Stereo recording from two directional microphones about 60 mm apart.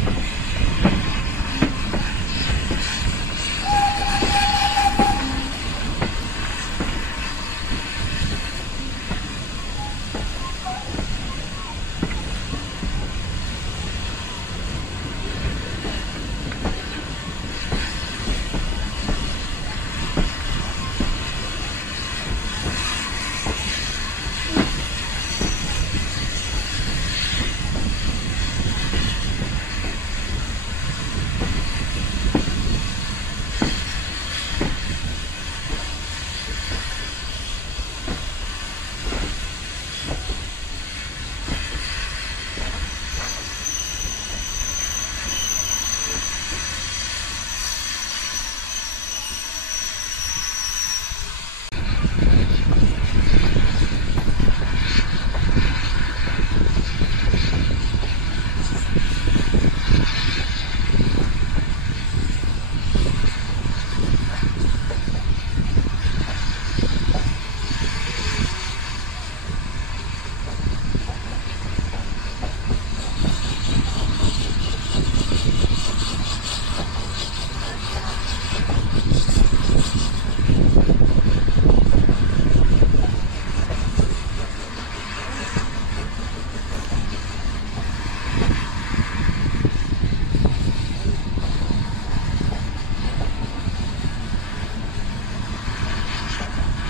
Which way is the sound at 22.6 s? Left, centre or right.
Left.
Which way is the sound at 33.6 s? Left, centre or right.
Left.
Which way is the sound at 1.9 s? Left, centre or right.
Left.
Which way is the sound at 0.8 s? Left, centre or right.
Left.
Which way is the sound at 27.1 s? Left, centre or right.
Left.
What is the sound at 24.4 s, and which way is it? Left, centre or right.
Hiss, left.